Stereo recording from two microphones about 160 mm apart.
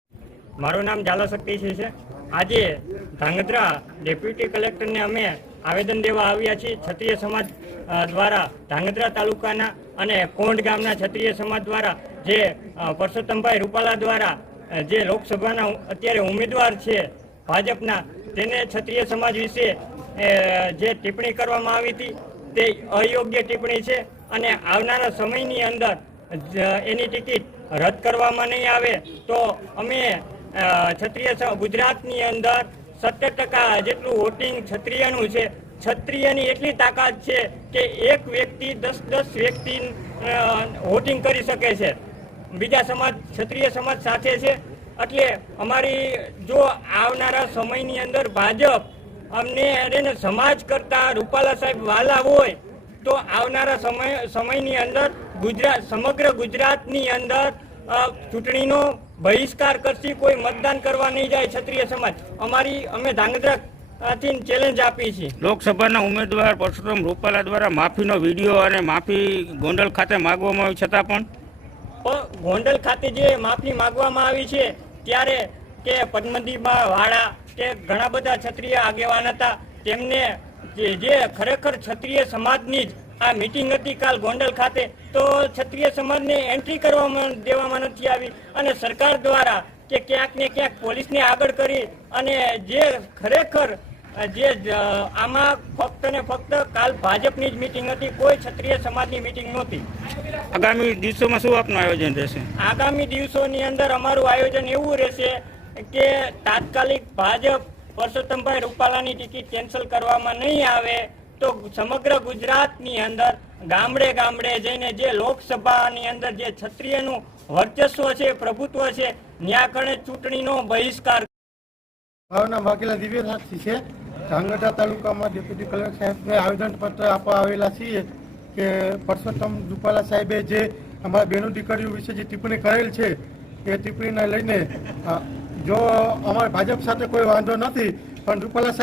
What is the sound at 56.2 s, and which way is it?
A man's voice, centre (ahead or behind).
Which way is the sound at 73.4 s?
35° left (ahead or behind).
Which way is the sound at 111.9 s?
35° left (ahead or behind).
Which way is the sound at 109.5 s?
35° left (ahead or behind).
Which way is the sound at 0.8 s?
35° left (ahead or behind).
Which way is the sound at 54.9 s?
35° left (ahead or behind).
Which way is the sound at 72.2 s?
35° left (ahead or behind).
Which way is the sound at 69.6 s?
Centre (ahead or behind).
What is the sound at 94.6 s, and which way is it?
Speech, 35° left (ahead or behind).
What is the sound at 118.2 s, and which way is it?
A man's voice, 35° left (ahead or behind).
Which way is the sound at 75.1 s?
Centre (ahead or behind).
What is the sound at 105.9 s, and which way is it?
Speech, centre (ahead or behind).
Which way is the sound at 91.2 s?
35° left (ahead or behind).